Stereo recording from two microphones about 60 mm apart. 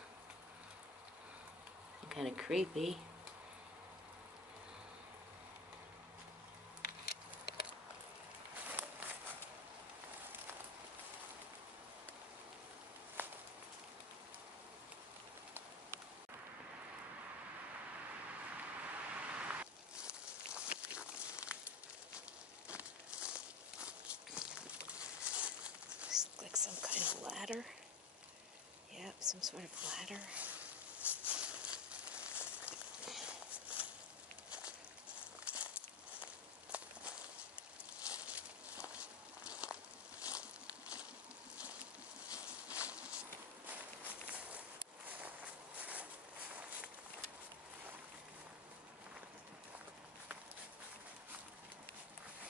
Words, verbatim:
Kind of creepy. Looks like some kind of ladder. Yep, some sort of ladder.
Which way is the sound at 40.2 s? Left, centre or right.
Right.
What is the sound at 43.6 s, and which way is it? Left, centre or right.
Walk, right.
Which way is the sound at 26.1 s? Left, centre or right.
Centre.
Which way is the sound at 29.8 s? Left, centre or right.
Centre.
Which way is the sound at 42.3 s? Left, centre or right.
Right.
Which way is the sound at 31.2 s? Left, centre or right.
Centre.